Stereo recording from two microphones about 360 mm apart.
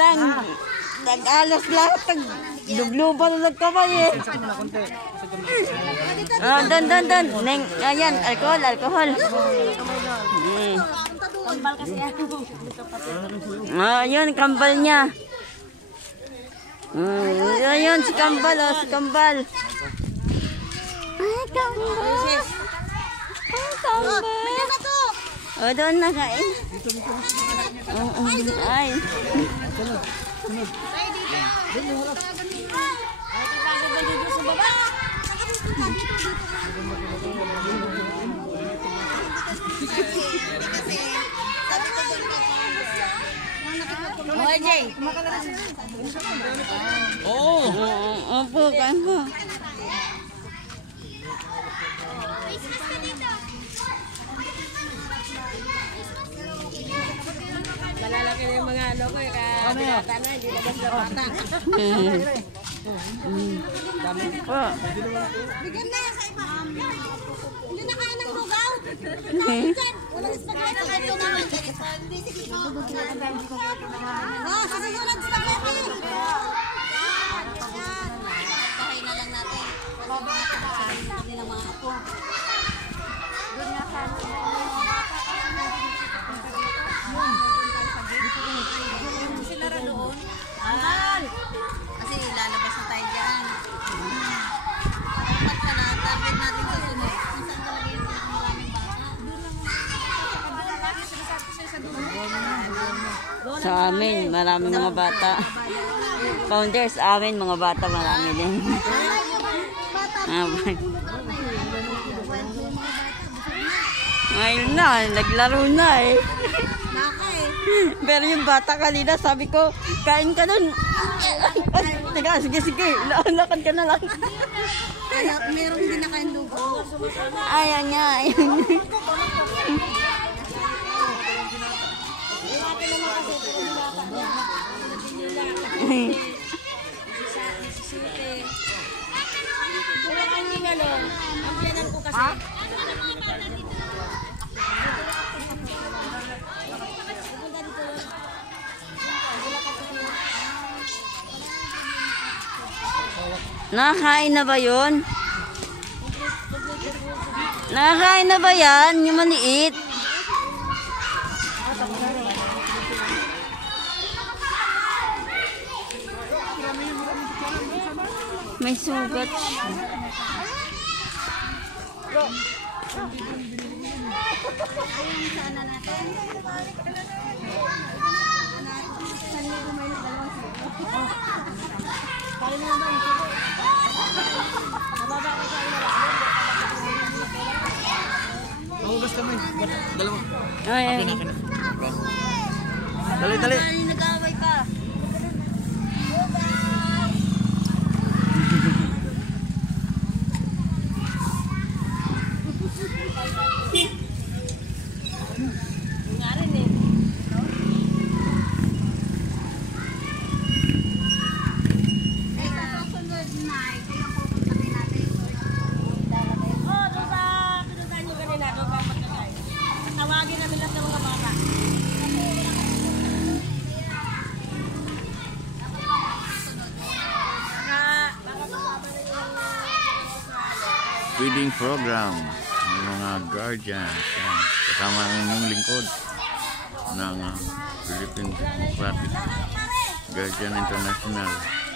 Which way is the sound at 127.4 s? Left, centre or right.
Centre.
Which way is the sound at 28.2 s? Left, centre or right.
Centre.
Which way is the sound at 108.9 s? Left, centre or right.
Left.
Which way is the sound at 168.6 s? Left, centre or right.
Centre.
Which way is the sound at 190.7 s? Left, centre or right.
Centre.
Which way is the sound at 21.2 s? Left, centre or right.
Centre.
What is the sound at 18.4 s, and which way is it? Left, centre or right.
Speech, centre.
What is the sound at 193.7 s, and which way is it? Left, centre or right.
Vehicle, left.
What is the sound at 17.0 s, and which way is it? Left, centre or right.
Speech, centre.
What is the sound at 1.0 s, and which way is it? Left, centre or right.
Speech, centre.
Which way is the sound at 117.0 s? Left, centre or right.
Right.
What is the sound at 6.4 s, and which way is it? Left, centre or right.
Speech, centre.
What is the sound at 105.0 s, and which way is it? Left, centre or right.
Speech, left.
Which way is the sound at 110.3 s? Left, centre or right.
Centre.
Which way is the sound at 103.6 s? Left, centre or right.
Centre.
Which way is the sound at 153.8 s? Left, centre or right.
Centre.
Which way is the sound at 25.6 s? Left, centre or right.
Centre.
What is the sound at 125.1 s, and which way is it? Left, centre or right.
Speech, right.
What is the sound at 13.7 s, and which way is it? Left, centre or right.
Speech, centre.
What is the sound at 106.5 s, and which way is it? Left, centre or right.
Speech, centre.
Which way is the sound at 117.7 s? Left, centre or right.
Centre.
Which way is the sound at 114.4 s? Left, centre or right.
Centre.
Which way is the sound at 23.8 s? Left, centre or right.
Centre.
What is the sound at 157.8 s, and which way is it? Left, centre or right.
Speech, centre.